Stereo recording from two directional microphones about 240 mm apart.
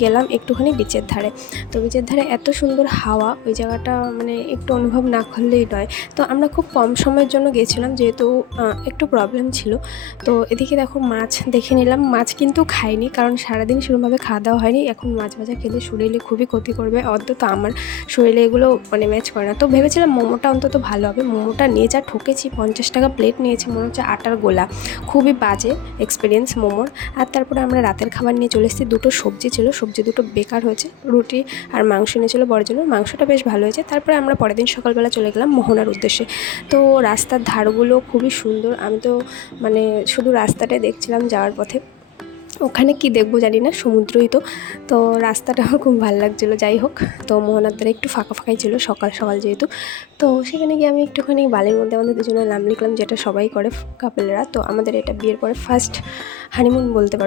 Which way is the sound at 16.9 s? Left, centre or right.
Left.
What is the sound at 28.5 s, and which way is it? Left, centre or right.
Speech, left.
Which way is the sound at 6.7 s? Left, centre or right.
Left.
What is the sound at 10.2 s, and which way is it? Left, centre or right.
Speech, left.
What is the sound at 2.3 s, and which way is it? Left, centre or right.
Speech, left.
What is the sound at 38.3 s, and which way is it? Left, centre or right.
Speech, left.